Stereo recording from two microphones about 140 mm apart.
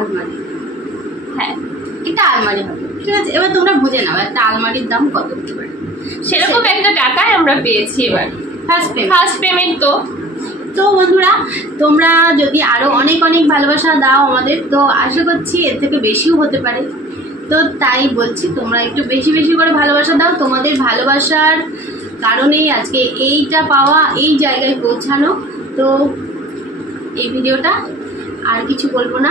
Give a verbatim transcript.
আলমারি, হ্যাঁ এটা আলমারি হবে, ঠিক আছে। এবার তোমরা বুঝে নাও একটা আলমারির দাম কত হতে পারে। সেরকম একটা টাকায় আমরা পেয়েছি এবার ফার্স্ট পেমেন্ট ফার্স্ট পেমেন্ট তো তো বন্ধুরা তোমরা যদি আরও অনেক অনেক ভালোবাসা দাও আমাদের, তো আশা করছি এর থেকে বেশিও হতে পারে। তো তাই বলছি তোমরা একটু বেশি বেশি করে ভালোবাসা দাও। তোমাদের ভালোবাসার কারণেই আজকে এইটা পাওয়া, এই জায়গায় পৌঁছানো। তো এই ভিডিওটা আর কিছু বলবো না।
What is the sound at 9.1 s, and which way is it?
A woman's voice, 10° left (ahead or behind).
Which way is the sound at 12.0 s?
15° right (ahead or behind).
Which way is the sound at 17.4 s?
15° right (ahead or behind).